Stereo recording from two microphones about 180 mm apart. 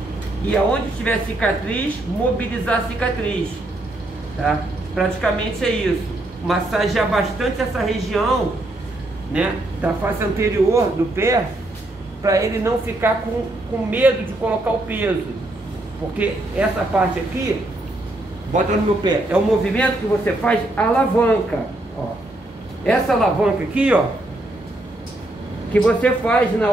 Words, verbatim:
E aonde tiver cicatriz, mobilizar a cicatriz, tá? Praticamente é isso. Massagear bastante essa região, né, da face anterior do pé, para ele não ficar com, com medo de colocar o peso. Porque essa parte aqui, bota no meu pé, é o movimento que você faz, a alavanca, ó. Essa alavanca aqui, ó, que você faz na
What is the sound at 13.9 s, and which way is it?
A man's voice, 10° right (ahead or behind).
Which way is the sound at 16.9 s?
5° right (ahead or behind).